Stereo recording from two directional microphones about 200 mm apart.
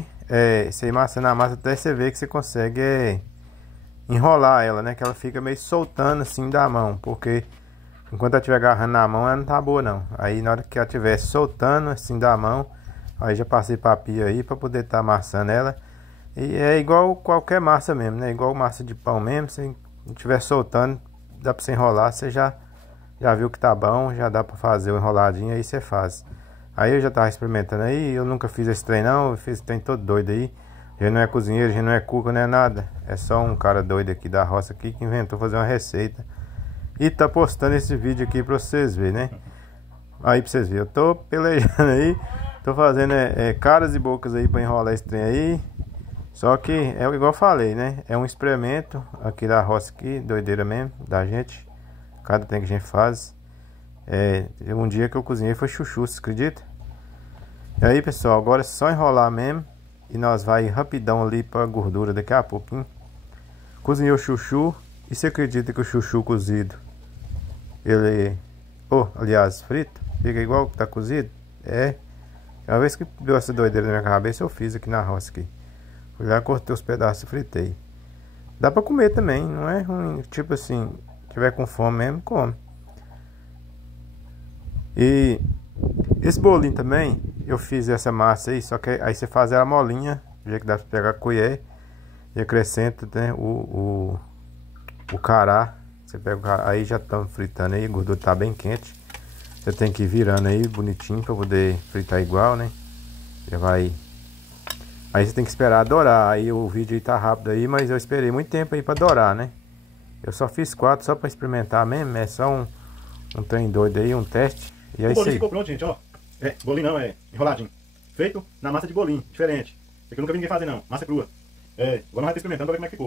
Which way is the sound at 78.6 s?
15° left (ahead or behind).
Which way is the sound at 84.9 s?
15° left (ahead or behind).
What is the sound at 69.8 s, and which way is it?
Speech, 65° left (ahead or behind).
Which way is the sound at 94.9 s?
15° left (ahead or behind).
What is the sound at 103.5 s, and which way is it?
Speech, 10° left (ahead or behind).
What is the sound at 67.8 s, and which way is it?
Speech, 15° left (ahead or behind).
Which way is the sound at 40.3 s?
10° left (ahead or behind).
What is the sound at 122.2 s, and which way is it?
Speech, centre (ahead or behind).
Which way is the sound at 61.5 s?
15° left (ahead or behind).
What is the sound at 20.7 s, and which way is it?
Speech, 10° left (ahead or behind).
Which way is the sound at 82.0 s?
15° left (ahead or behind).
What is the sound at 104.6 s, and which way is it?
Stir, 10° left (ahead or behind).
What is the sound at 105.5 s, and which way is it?
Speech, 10° left (ahead or behind).